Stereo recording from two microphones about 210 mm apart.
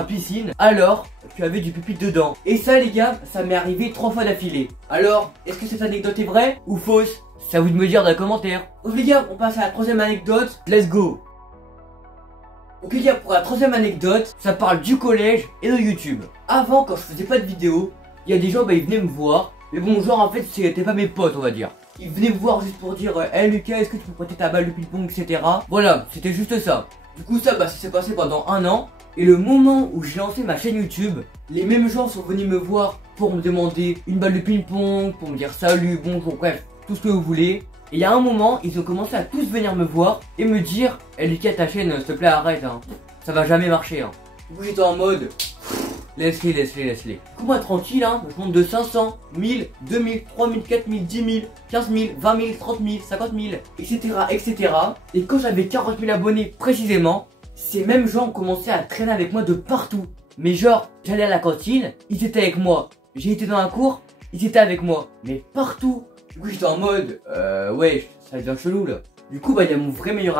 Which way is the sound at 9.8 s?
15° right (ahead or behind).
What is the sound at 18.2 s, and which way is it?
Speech, 5° left (ahead or behind).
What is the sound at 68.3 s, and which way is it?
Speech, 10° right (ahead or behind).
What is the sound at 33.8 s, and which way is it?
Speech, 15° right (ahead or behind).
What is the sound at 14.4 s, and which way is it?
Speech, 5° left (ahead or behind).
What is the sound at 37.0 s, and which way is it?
Speech, 15° right (ahead or behind).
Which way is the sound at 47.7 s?
10° left (ahead or behind).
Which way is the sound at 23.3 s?
15° right (ahead or behind).